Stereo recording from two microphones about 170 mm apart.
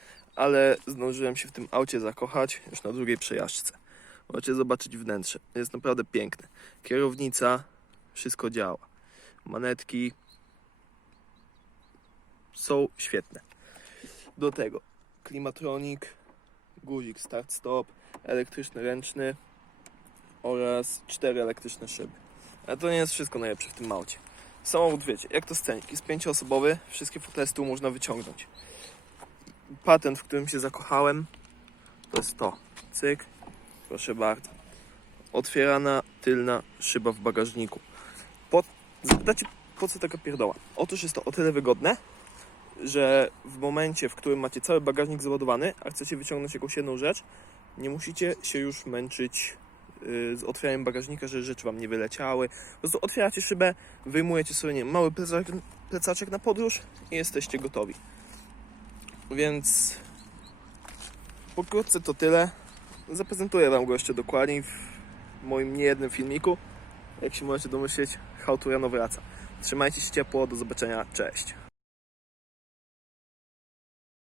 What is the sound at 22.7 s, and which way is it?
Speech, centre (ahead or behind).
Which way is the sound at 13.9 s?
Centre (ahead or behind).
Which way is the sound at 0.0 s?
5° left (ahead or behind).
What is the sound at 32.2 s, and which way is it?
Speech, 15° left (ahead or behind).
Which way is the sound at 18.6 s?
10° right (ahead or behind).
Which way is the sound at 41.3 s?
15° left (ahead or behind).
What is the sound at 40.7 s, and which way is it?
Speech, centre (ahead or behind).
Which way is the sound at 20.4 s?
15° right (ahead or behind).